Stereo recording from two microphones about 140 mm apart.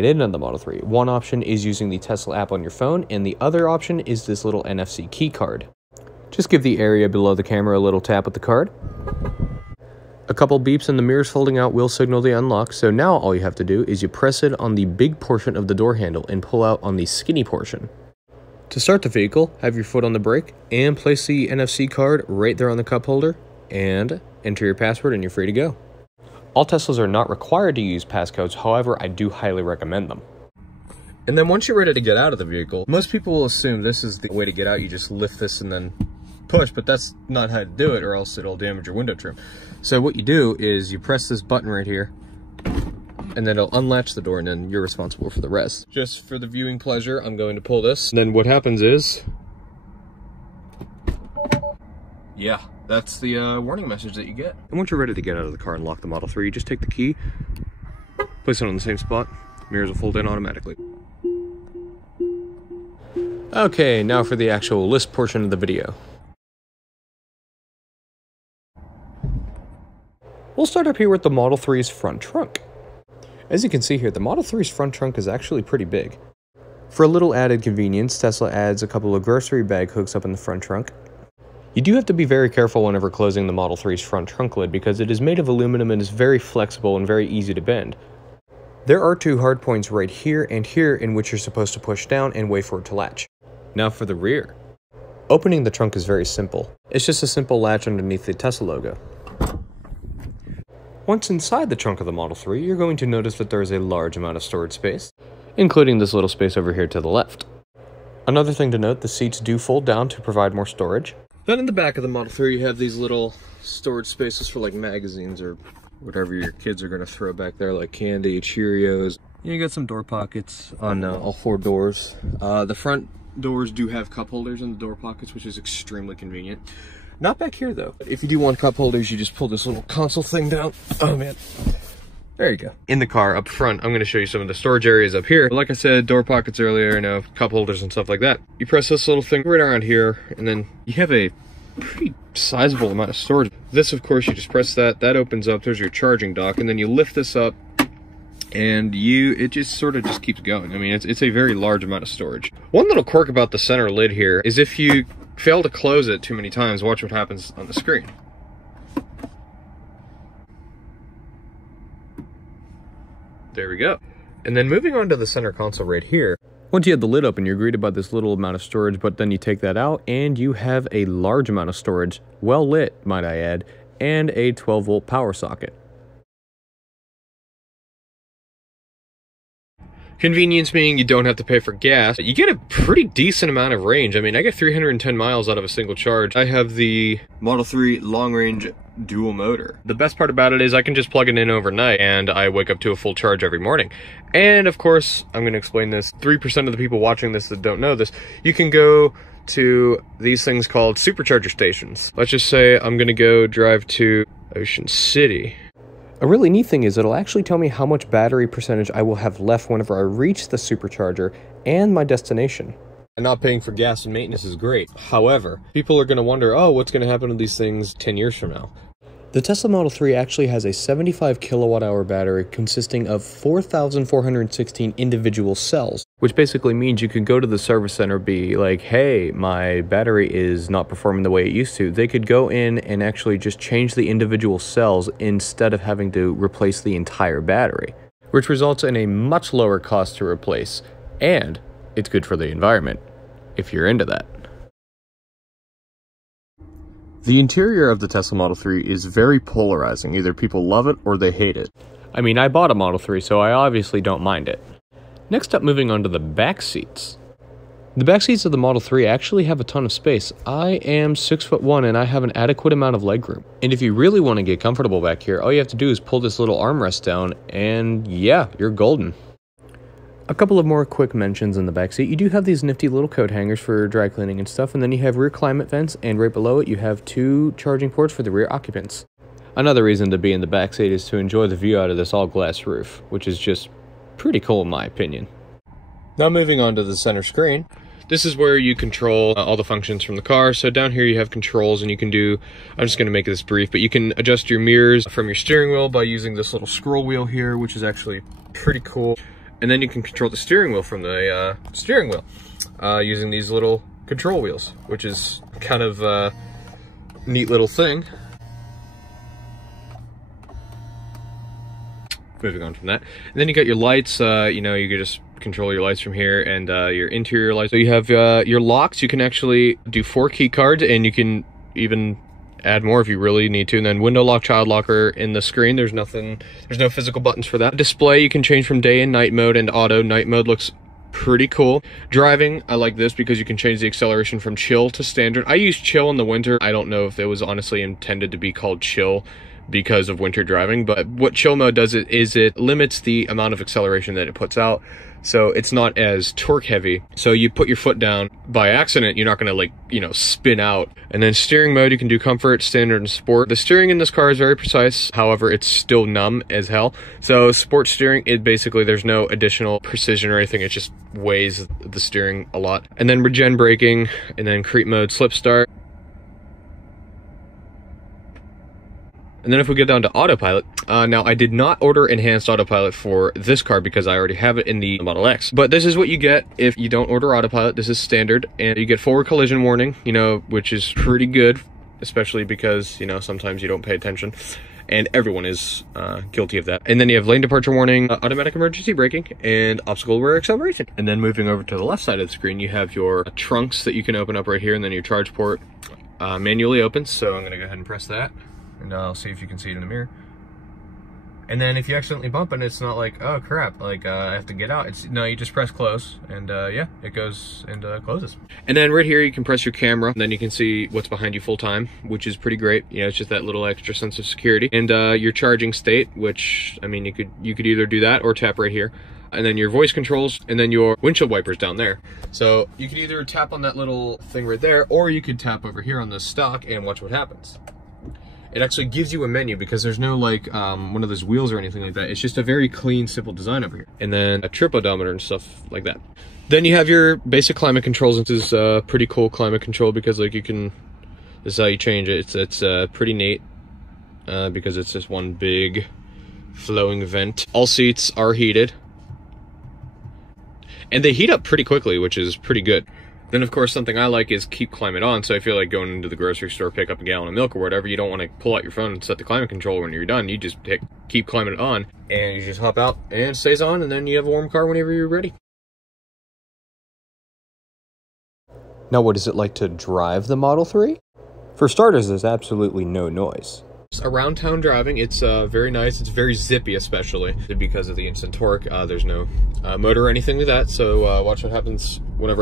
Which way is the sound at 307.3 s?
25° right (ahead or behind).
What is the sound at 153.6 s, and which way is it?
Speech, 35° right (ahead or behind).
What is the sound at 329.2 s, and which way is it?
Speech, centre (ahead or behind).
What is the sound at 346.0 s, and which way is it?
Speech, 35° right (ahead or behind).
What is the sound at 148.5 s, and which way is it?
Speech, 5° left (ahead or behind).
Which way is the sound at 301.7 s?
10° right (ahead or behind).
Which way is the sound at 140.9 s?
Centre (ahead or behind).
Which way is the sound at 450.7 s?
Centre (ahead or behind).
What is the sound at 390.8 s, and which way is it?
Speech, 15° right (ahead or behind).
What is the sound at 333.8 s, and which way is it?
Speech, centre (ahead or behind).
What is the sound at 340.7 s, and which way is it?
Speech, 5° left (ahead or behind).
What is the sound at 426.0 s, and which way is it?
Speech, 35° right (ahead or behind).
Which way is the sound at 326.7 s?
Centre (ahead or behind).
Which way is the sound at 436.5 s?
5° right (ahead or behind).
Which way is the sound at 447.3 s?
Centre (ahead or behind).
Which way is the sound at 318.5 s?
Centre (ahead or behind).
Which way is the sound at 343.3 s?
30° right (ahead or behind).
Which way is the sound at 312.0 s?
5° right (ahead or behind).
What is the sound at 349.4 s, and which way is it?
Speech, 5° left (ahead or behind).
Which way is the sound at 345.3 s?
20° right (ahead or behind).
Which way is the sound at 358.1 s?
15° left (ahead or behind).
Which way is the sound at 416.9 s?
5° right (ahead or behind).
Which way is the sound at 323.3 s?
5° left (ahead or behind).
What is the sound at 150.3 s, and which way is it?
Speech, 35° right (ahead or behind).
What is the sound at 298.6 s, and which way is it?
Speech, 20° right (ahead or behind).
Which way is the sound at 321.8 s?
75° left (ahead or behind).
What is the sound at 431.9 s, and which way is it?
Speech, centre (ahead or behind).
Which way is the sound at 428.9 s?
25° right (ahead or behind).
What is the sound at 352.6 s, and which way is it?
Speech, centre (ahead or behind).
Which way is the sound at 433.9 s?
15° right (ahead or behind).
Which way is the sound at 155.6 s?
Centre (ahead or behind).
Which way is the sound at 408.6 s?
10° right (ahead or behind).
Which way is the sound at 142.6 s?
Centre (ahead or behind).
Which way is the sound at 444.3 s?
10° right (ahead or behind).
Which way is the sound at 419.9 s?
5° right (ahead or behind).